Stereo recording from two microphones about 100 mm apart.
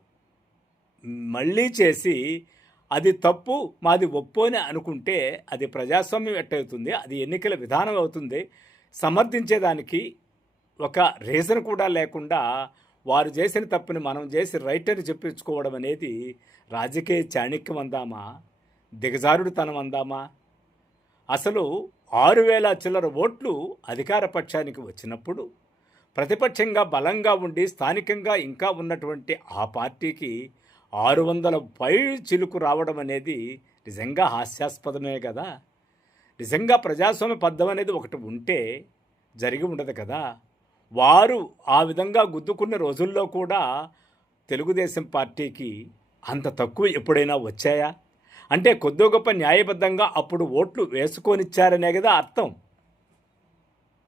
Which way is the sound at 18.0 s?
40° left (ahead or behind).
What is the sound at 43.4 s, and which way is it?
A man's voice, 35° left (ahead or behind).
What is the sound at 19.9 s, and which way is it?
A man's voice, 45° left (ahead or behind).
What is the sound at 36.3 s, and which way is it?
A man's voice, 40° left (ahead or behind).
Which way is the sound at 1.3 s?
35° left (ahead or behind).